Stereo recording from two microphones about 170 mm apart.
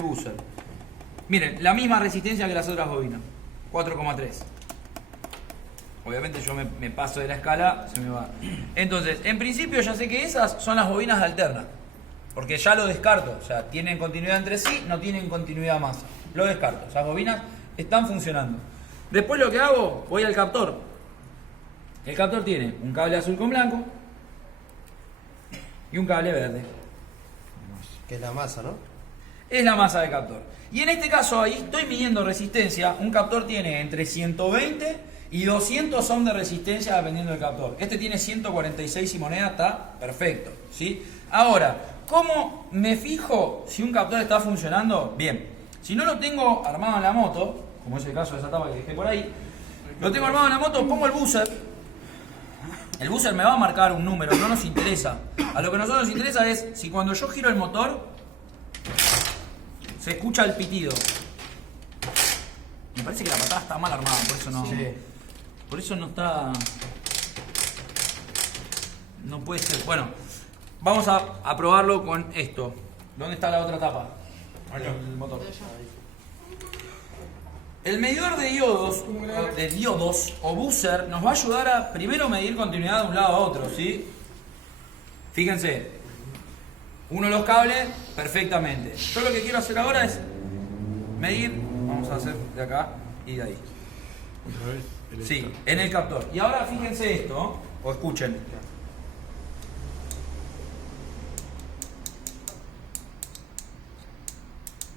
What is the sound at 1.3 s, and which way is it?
A woman's voice, 40° left (ahead or behind).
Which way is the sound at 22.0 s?
10° left (ahead or behind).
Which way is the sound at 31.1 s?
30° left (ahead or behind).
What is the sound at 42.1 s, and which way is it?
A man's voice, 25° left (ahead or behind).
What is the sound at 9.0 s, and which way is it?
A woman's voice, 35° left (ahead or behind).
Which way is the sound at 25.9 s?
20° left (ahead or behind).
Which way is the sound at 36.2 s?
30° left (ahead or behind).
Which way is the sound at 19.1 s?
10° left (ahead or behind).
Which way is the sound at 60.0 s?
15° left (ahead or behind).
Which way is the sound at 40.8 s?
30° left (ahead or behind).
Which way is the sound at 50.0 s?
25° left (ahead or behind).